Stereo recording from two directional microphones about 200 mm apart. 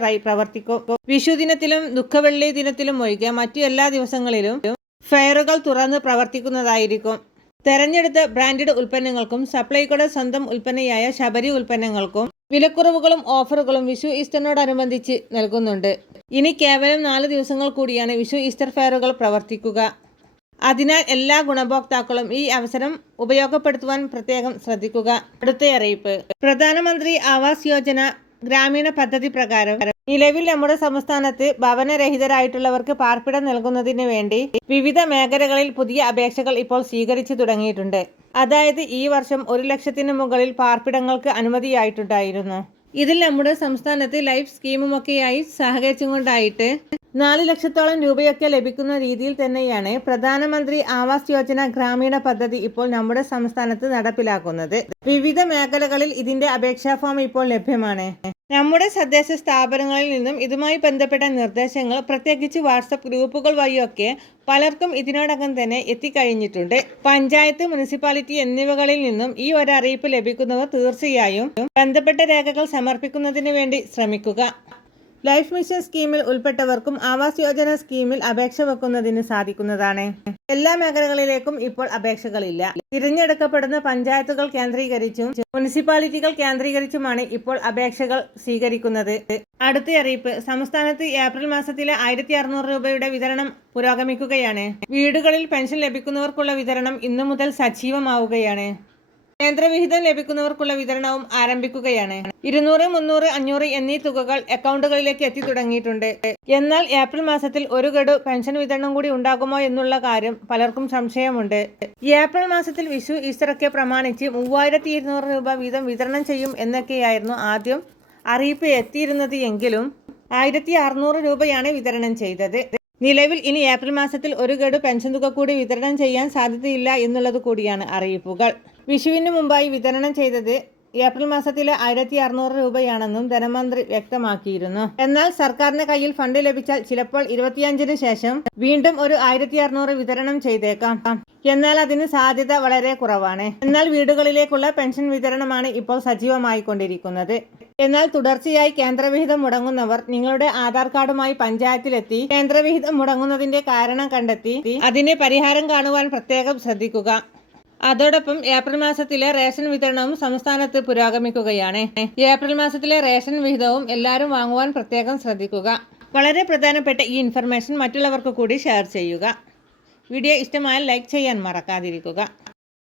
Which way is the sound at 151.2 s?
20° left (ahead or behind).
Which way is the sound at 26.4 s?
45° left (ahead or behind).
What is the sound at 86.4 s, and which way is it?
A woman's voice, 10° left (ahead or behind).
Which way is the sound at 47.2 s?
20° left (ahead or behind).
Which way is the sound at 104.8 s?
35° left (ahead or behind).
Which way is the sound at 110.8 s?
30° left (ahead or behind).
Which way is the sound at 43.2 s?
35° left (ahead or behind).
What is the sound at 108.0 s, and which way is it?
Speech, 5° right (ahead or behind).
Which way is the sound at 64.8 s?
30° left (ahead or behind).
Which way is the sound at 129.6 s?
20° left (ahead or behind).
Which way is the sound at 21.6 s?
30° left (ahead or behind).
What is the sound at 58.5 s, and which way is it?
Speech, 35° left (ahead or behind).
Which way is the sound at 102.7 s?
Centre (ahead or behind).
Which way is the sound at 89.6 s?
40° left (ahead or behind).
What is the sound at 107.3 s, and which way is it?
A woman's voice, centre (ahead or behind).